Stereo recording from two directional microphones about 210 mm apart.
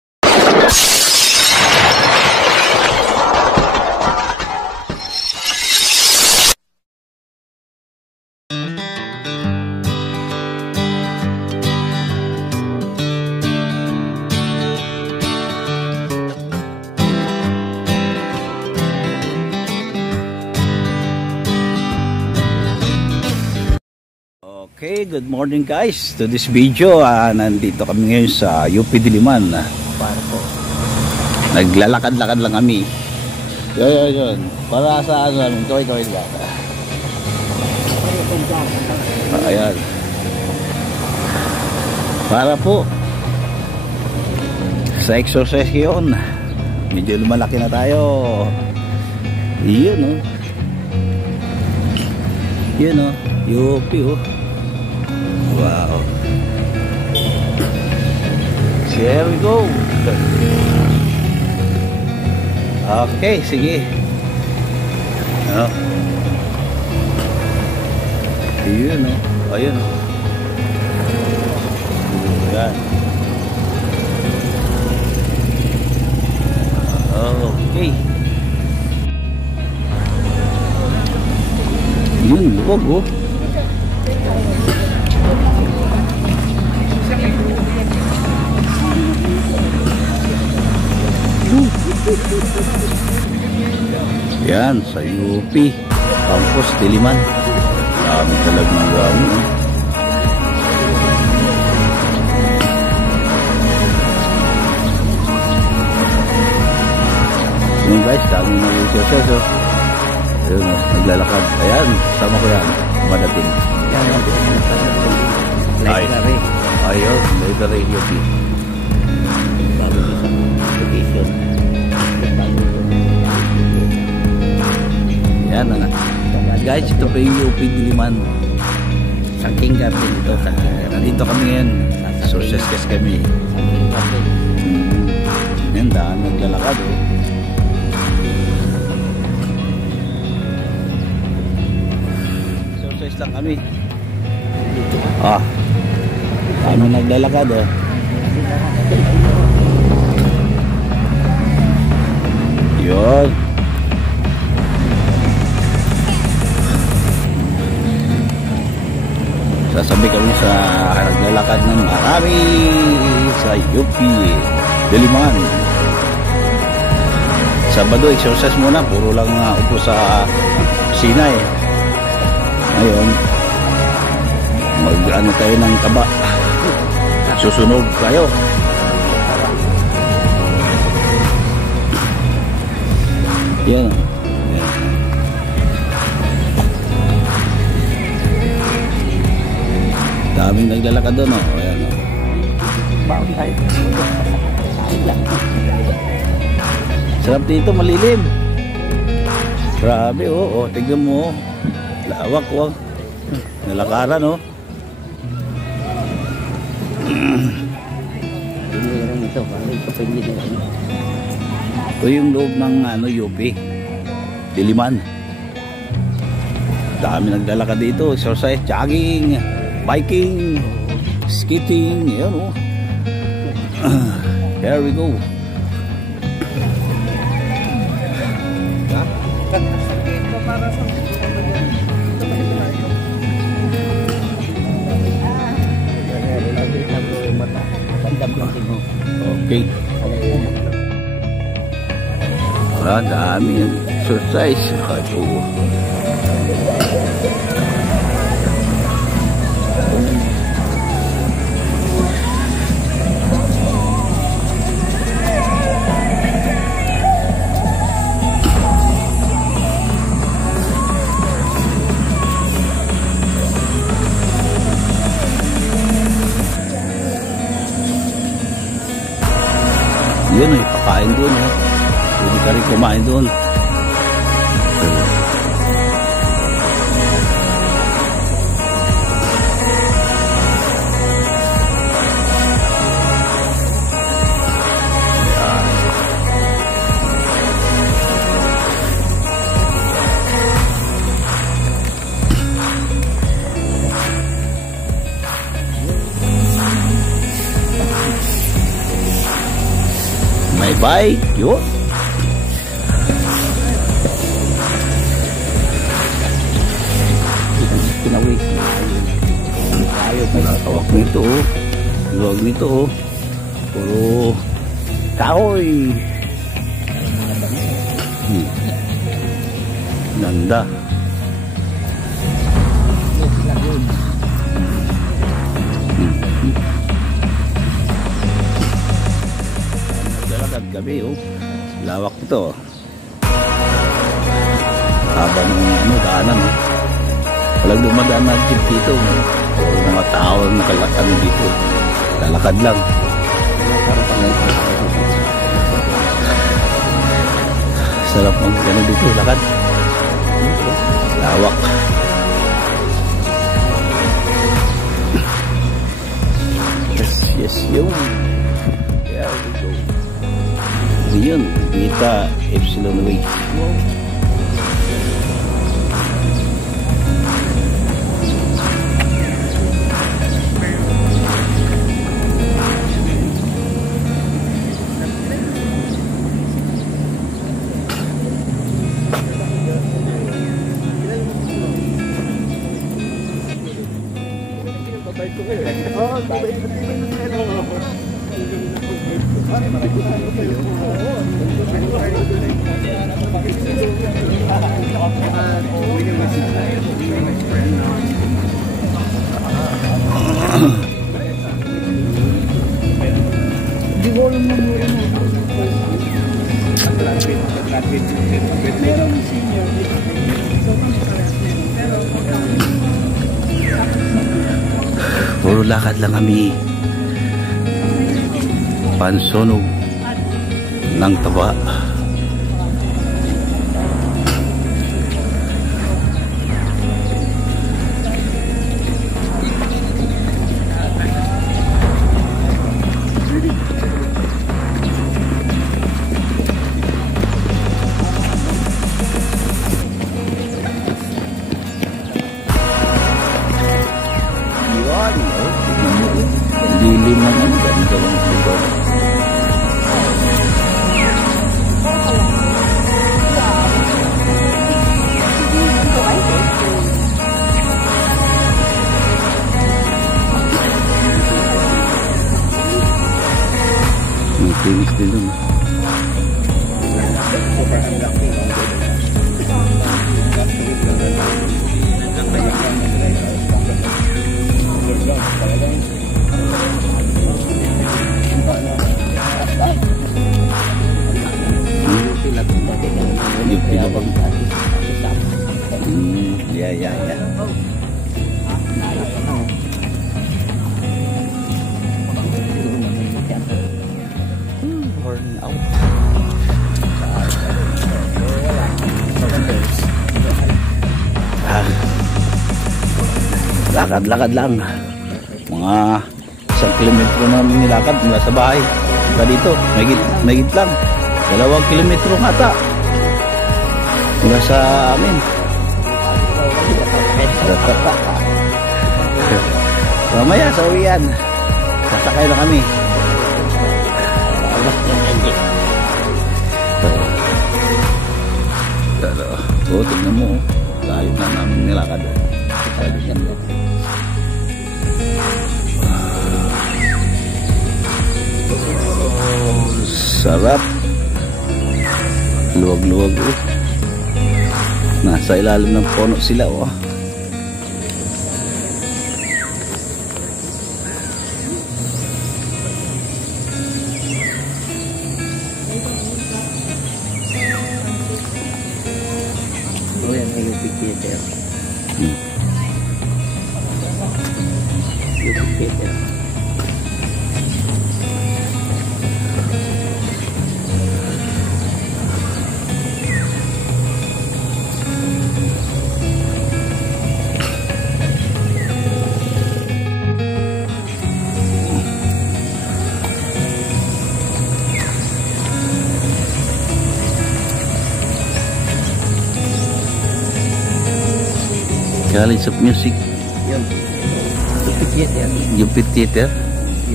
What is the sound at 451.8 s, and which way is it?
Vehicle, 10° left (ahead or behind).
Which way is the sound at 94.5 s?
Centre (ahead or behind).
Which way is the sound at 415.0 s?
Centre (ahead or behind).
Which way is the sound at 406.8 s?
5° right (ahead or behind).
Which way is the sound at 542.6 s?
5° left (ahead or behind).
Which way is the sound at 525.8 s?
10° left (ahead or behind).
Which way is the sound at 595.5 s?
Centre (ahead or behind).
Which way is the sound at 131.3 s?
10° left (ahead or behind).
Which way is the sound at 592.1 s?
Centre (ahead or behind).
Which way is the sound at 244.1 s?
5° right (ahead or behind).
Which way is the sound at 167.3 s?
10° left (ahead or behind).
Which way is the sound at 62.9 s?
Centre (ahead or behind).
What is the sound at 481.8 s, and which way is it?
Music, 10° left (ahead or behind).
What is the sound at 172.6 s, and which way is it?
Speech, 10° left (ahead or behind).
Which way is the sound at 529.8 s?
10° left (ahead or behind).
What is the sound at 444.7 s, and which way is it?
Music, 10° left (ahead or behind).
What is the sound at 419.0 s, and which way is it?
Speech, 5° right (ahead or behind).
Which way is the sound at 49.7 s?
40° right (ahead or behind).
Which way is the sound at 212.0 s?
5° right (ahead or behind).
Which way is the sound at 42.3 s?
5° right (ahead or behind).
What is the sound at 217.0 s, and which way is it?
Speech, centre (ahead or behind).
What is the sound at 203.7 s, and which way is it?
Speech, centre (ahead or behind).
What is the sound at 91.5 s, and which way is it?
Vehicle, centre (ahead or behind).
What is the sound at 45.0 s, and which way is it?
Speech, 5° right (ahead or behind).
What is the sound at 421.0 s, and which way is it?
Speech, centre (ahead or behind).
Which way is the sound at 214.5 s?
5° right (ahead or behind).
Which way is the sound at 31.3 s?
5° left (ahead or behind).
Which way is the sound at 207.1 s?
Centre (ahead or behind).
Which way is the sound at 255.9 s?
5° left (ahead or behind).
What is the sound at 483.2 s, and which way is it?
Music, 10° left (ahead or behind).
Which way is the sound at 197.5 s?
Centre (ahead or behind).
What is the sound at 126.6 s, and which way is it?
Speech, 5° left (ahead or behind).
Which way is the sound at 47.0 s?
15° right (ahead or behind).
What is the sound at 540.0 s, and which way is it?
Speech, 5° left (ahead or behind).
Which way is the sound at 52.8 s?
50° right (ahead or behind).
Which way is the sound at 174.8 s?
10° left (ahead or behind).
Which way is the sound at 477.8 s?
10° left (ahead or behind).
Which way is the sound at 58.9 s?
Centre (ahead or behind).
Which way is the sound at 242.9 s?
5° left (ahead or behind).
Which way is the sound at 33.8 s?
25° left (ahead or behind).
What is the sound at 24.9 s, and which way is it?
Speech, centre (ahead or behind).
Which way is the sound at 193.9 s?
10° left (ahead or behind).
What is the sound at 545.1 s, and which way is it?
Speech, centre (ahead or behind).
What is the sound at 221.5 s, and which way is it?
Speech, 25° right (ahead or behind).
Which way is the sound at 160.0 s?
10° left (ahead or behind).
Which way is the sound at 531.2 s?
10° left (ahead or behind).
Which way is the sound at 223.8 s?
Centre (ahead or behind).